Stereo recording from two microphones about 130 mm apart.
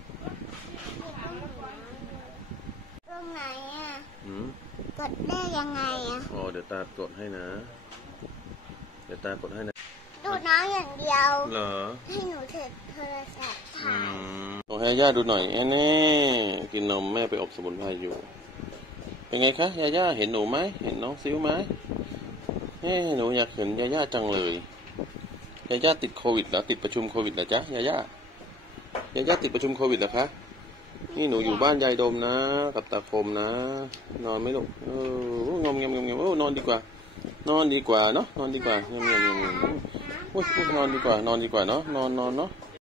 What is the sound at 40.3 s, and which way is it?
Speech, 40° right (ahead or behind).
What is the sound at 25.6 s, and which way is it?
Speech, 40° right (ahead or behind).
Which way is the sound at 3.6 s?
15° left (ahead or behind).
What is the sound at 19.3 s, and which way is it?
Speech, 40° right (ahead or behind).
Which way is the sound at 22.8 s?
35° right (ahead or behind).